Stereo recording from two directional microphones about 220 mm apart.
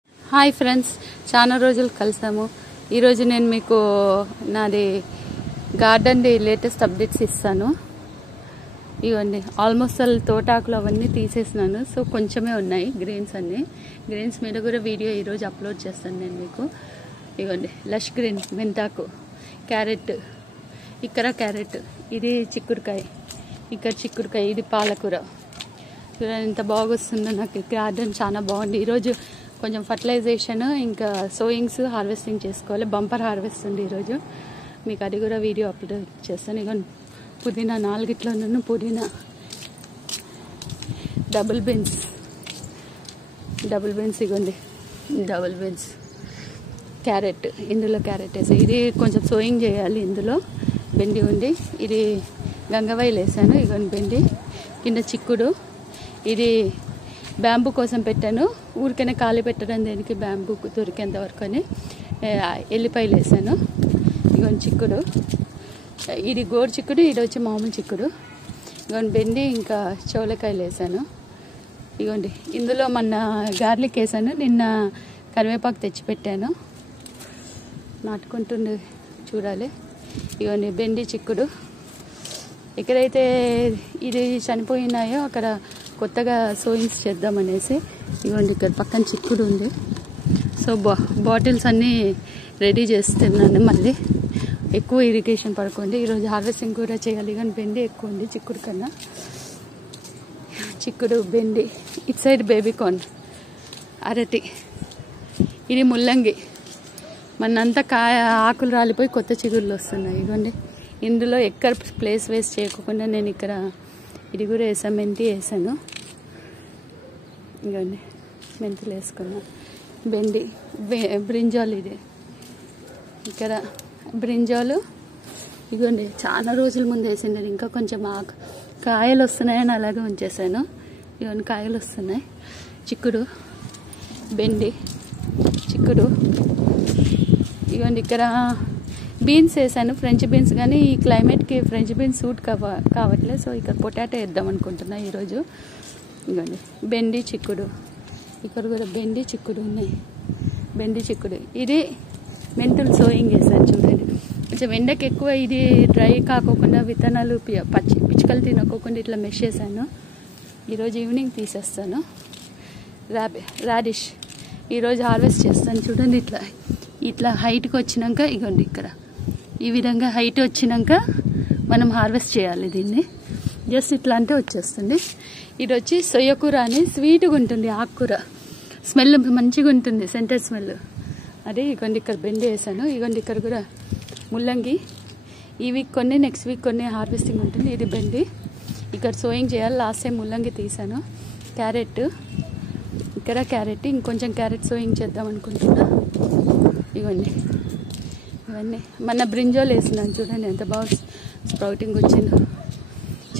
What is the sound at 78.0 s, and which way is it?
Speech, 5° left (ahead or behind).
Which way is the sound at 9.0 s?
Centre (ahead or behind).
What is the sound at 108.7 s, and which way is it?
A woman's voice, 20° left (ahead or behind).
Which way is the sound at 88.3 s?
15° left (ahead or behind).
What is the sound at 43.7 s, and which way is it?
Speech, 5° left (ahead or behind).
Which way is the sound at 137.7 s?
5° left (ahead or behind).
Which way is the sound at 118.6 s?
5° left (ahead or behind).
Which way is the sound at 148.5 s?
20° left (ahead or behind).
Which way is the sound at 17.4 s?
5° left (ahead or behind).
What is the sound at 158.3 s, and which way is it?
A woman's voice, 5° right (ahead or behind).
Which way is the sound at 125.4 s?
15° right (ahead or behind).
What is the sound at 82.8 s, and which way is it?
Speech, centre (ahead or behind).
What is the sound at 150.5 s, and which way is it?
Speech, 10° left (ahead or behind).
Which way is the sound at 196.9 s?
5° right (ahead or behind).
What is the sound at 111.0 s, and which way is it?
Speech, 5° right (ahead or behind).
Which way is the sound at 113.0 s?
5° left (ahead or behind).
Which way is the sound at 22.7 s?
5° left (ahead or behind).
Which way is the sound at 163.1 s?
Centre (ahead or behind).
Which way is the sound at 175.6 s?
Centre (ahead or behind).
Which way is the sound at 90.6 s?
5° left (ahead or behind).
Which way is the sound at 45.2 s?
Centre (ahead or behind).